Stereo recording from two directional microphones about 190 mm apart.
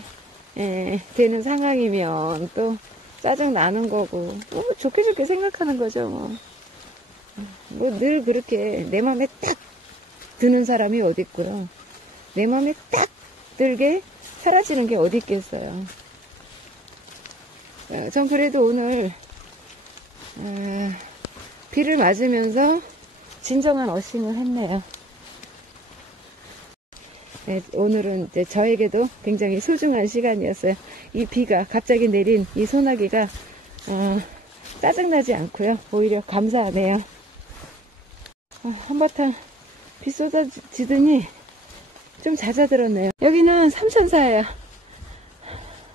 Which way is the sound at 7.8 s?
40° right (ahead or behind).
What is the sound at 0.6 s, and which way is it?
Speech, 40° right (ahead or behind).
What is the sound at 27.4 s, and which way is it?
Speech, 40° right (ahead or behind).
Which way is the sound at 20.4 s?
40° right (ahead or behind).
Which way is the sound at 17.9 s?
45° right (ahead or behind).